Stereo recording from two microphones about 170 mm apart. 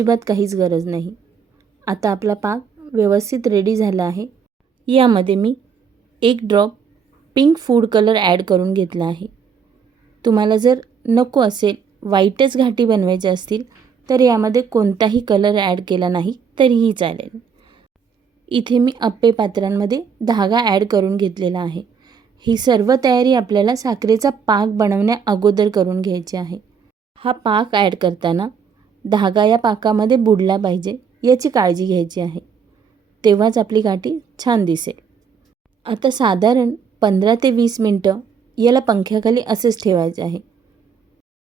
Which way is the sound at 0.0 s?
20° right (ahead or behind).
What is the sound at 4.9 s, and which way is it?
A woman's voice, 30° right (ahead or behind).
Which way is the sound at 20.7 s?
20° right (ahead or behind).